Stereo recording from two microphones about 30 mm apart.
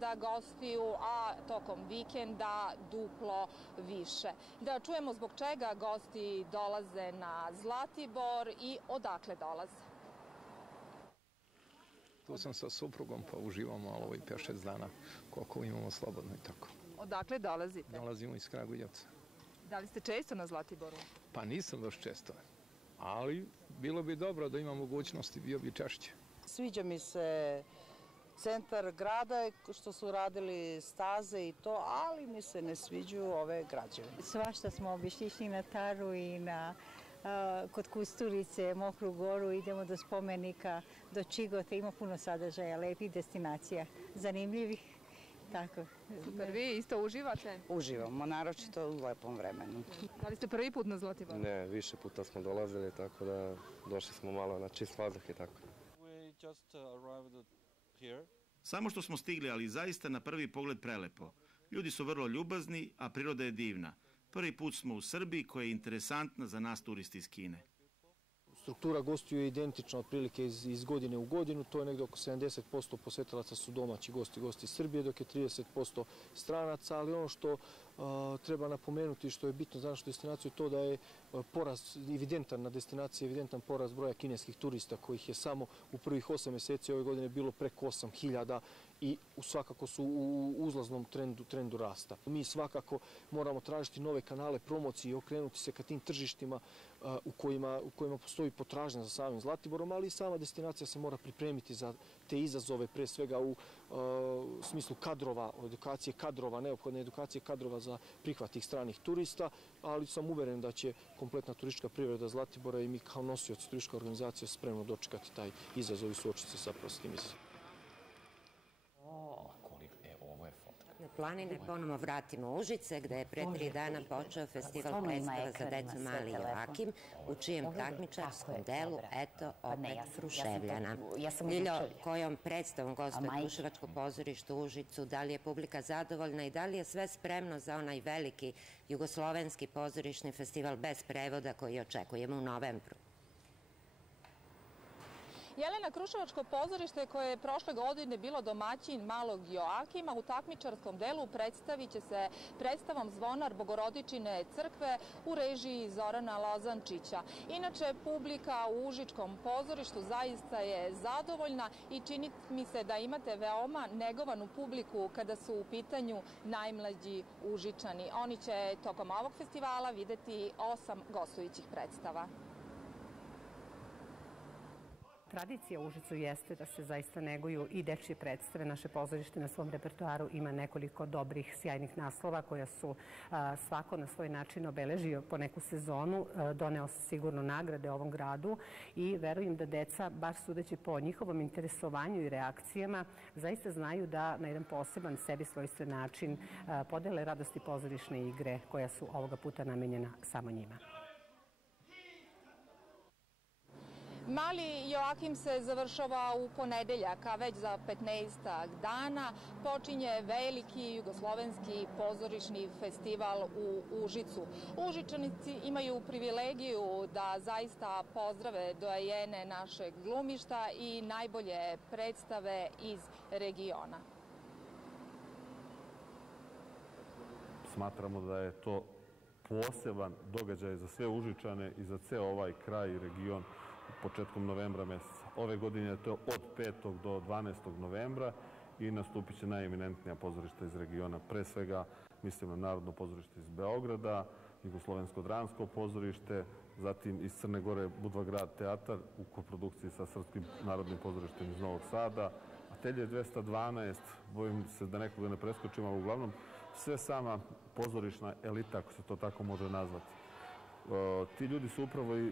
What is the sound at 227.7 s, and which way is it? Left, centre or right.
Speech, centre.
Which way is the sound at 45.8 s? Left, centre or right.
Centre.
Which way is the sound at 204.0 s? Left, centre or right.
Centre.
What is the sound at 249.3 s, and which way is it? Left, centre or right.
A man's voice, centre.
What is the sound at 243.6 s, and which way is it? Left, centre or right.
Speech, right.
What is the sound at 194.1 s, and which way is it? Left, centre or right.
Speech, centre.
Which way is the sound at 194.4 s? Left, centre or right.
Centre.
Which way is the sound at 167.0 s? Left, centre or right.
Centre.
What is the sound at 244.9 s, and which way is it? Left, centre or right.
Speech, centre.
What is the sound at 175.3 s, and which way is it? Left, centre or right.
Speech, centre.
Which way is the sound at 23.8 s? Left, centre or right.
Centre.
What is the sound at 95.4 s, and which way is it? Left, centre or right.
Speech, centre.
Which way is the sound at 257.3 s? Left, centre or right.
Centre.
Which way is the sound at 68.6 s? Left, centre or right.
Centre.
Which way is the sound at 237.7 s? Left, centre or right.
Centre.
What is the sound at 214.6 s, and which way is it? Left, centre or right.
Speech, centre.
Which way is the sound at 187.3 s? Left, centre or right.
Centre.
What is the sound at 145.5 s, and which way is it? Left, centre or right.
Speech, centre.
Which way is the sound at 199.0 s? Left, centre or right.
Centre.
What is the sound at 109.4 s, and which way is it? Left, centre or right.
A man's voice, centre.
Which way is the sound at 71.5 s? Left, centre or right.
Centre.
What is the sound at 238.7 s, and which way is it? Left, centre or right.
Speech, centre.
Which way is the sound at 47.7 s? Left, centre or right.
Centre.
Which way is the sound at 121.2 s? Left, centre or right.
Centre.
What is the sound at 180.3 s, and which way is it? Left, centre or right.
A woman's voice, centre.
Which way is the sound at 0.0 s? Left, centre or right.
Centre.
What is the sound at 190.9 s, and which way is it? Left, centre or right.
A woman's voice, centre.